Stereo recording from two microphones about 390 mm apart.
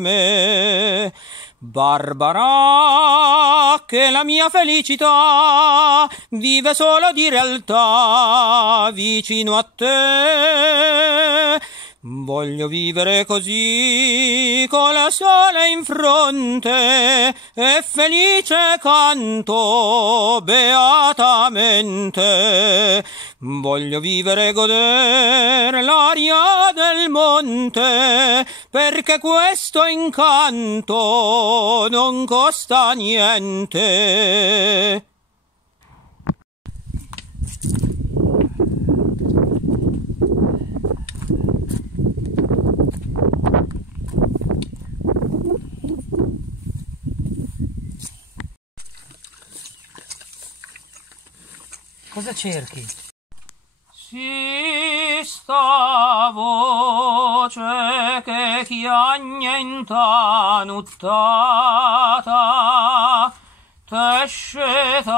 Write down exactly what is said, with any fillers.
me, Barbara, che la mia felicità vive solo di realtà vicino a te. Voglio vivere così, con la sole in fronte, e felice canto beatamente. Voglio vivere e godere l'aria del monte, perché questo incanto non costa niente. Cosa cerchi? Sì, sta voce che chiagna in ta nottata, t'esce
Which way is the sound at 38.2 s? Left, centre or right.
Right.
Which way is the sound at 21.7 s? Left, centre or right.
Centre.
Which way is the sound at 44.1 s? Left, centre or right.
Right.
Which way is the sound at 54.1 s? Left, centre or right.
Centre.